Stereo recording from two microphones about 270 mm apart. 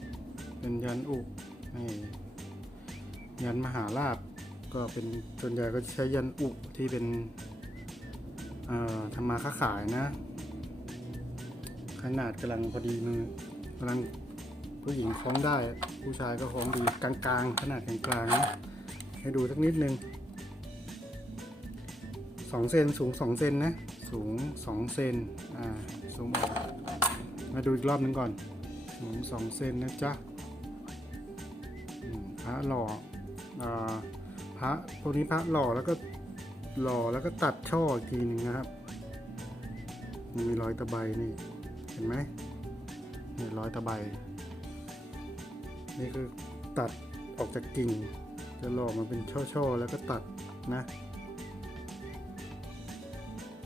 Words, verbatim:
เป็นยันอุนี่ยันมหาราชก็เป็นส่วนใหญ่ก็ใช้ยันอุที่เป็นทำมาค้าขายนะขนาดกำลังพอดีมือกำลังผู้หญิงคล้องได้ผู้ชายก็คล้องดีกลางๆขนาดกลางๆนะให้ดูสักนิดนึงสองเซนสูงสองเซนนะสูงสองเซนอ่าสูงออกมาดูอีกรอบนึงก่อนสูงสองเซนนะจ๊ะพระหล่ออ่าพระพวกนี้พระหล่อแล้วก็หล่อแล้วก็ตัดช่ออีกทีนึงนะครับยังมีรอยตะไบนี่เห็นไหมนี่รอยตะไบนี่คือตัดออกจากกิ่งจะหล่อมาเป็นช่อๆแล้วก็ตัดนะ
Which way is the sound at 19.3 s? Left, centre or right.
Centre.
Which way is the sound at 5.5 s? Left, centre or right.
Centre.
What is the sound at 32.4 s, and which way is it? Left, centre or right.
Speech, centre.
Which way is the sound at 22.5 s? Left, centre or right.
Centre.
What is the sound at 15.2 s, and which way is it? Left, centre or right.
Speech, centre.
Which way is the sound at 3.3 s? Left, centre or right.
Centre.